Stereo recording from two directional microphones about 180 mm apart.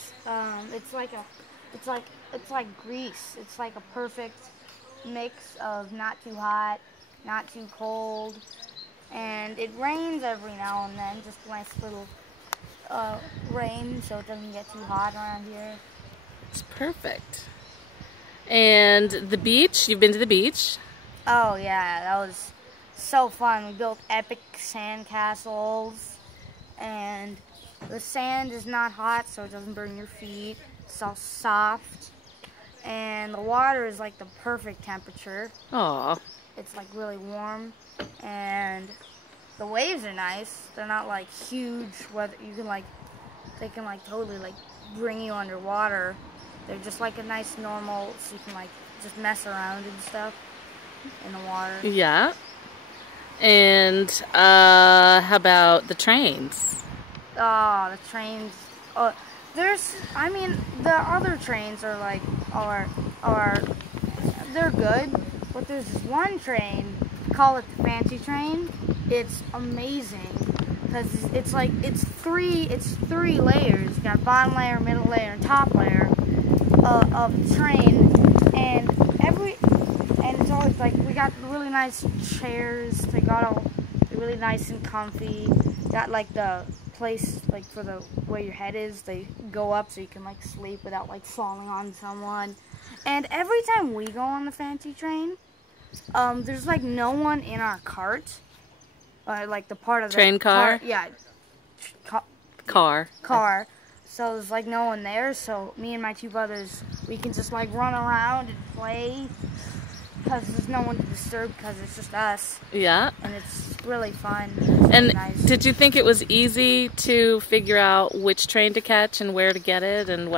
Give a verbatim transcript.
Um, it's like a, it's like it's like grease. It's like a perfect mix of not too hot, not too cold, and it rains every now and then. Just a nice little uh, rain, so it doesn't get too hot around here. It's perfect. And the beach. You've been to the beach? Oh yeah, that was so fun. We built epic sand castles, and the sand is not hot, so it doesn't burn your feet. It's all soft, and the water is like the perfect temperature. Aww. It's like really warm, and the waves are nice. They're not like huge. Whether you can like, they can like totally like bring you underwater. They're just like a nice normal, so you can like just mess around and stuff in the water. Yeah. And uh, how about the trains? Oh, the trains. Oh, there's. I mean, the other trains are like are are they're good, but there's this one train. Call it the fancy train. It's amazing because it's like it's three. It's three layers. You got bottom layer, middle layer, and top layer uh, of the train, and every and it's always like we got really nice chairs. They got all really nice and comfy. Got like the place like for the where your head is, they go up so you can like sleep without like falling on someone. And every time we go on the fancy train, um there's like no one in our cart, uh, like the part of the train car, car yeah ca car car so there's like no one there, so me and my two brothers, we can just like run around and play because there's no one to disturb, because it's just us. Yeah. And it's really fun. It's and really nice. Did you think it was easy to figure out which train to catch and where to get it and what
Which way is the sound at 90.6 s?
15° left (ahead or behind).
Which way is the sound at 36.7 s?
5° left (ahead or behind).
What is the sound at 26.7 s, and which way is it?
Speech, centre (ahead or behind).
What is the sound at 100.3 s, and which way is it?
Speech, 15° left (ahead or behind).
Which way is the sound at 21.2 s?
5° right (ahead or behind).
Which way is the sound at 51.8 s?
15° left (ahead or behind).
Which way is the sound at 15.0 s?
15° right (ahead or behind).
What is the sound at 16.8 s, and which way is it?
Speech, 15° left (ahead or behind).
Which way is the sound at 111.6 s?
5° right (ahead or behind).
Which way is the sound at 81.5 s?
Centre (ahead or behind).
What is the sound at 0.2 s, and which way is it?
Speech, 50° left (ahead or behind).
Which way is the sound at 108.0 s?
10° right (ahead or behind).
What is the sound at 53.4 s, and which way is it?
Speech, 20° left (ahead or behind).